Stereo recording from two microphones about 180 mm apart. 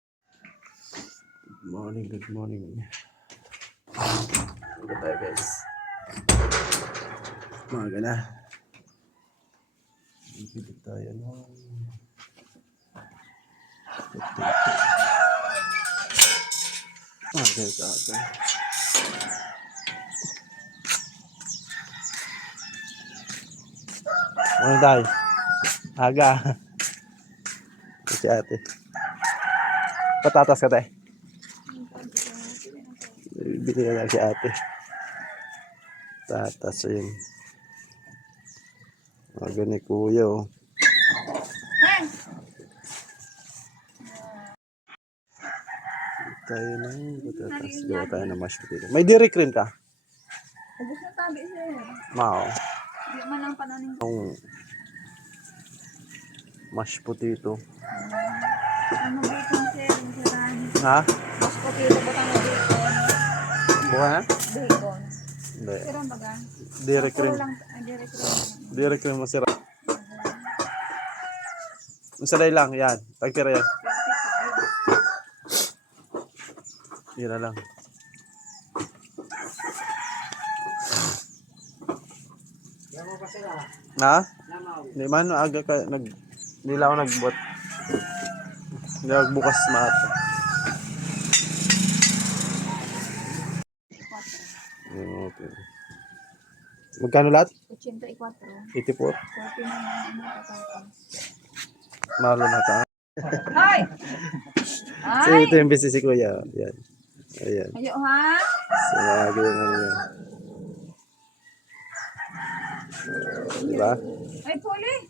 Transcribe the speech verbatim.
Good morning, good morning. Good tayo guys. Umaga na. Bibili tayo ng potato. Umaga ito ata. Ano tayo? Aga. Si ate. Patatas ka tayo. Bili na lang si ate. Patatas yun. Aga ni kuya oh. Tayo na patatas. Gawa tayo na mashed potato. May dairy cream ka? Ubus na tabi siya. Mao. Hindi man lang pananin ko. Mashed potato. Ano dito sir? Ha? Mashed potato ba tang bacon? Bukan? Bacon. Hindi. Sira ba ga? Dairy cream. Dairy cream. Dairy cream masira. Masalay lang yan. Tagtira yan. Tira lang. Lama pa sila. Ha? Lamaw. Hindi man, aga ka, nag, hindi lang ako nagbot. Hindi ako bukas maato. Okay. Magkano lahat? eighty-four. eighty-four? forty na ano patatas. Malo na ta. Hoy! So ito yung business si kuya. Yan. Ayan. Ayo ha? So lagi yung ano yan. Diba? Ay, puli.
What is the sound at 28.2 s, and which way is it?
Speech, 20° left (ahead or behind).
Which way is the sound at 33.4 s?
30° left (ahead or behind).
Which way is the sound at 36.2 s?
15° left (ahead or behind).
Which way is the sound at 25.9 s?
30° left (ahead or behind).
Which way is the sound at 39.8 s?
20° left (ahead or behind).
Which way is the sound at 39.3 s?
30° left (ahead or behind).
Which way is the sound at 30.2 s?
25° left (ahead or behind).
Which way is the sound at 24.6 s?
35° left (ahead or behind).